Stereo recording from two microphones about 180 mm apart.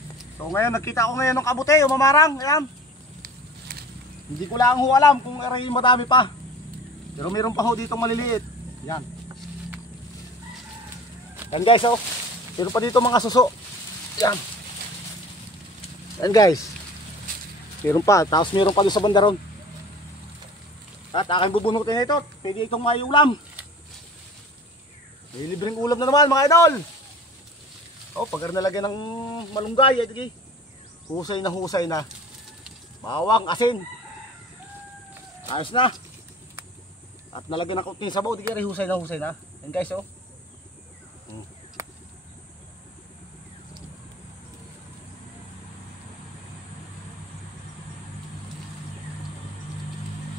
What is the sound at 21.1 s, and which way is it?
Speech, 25° left (ahead or behind).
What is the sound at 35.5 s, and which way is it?
Speech, 30° left (ahead or behind).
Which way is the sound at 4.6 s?
20° left (ahead or behind).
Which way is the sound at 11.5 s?
30° left (ahead or behind).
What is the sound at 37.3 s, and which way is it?
Speech, 30° left (ahead or behind).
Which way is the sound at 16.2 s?
20° left (ahead or behind).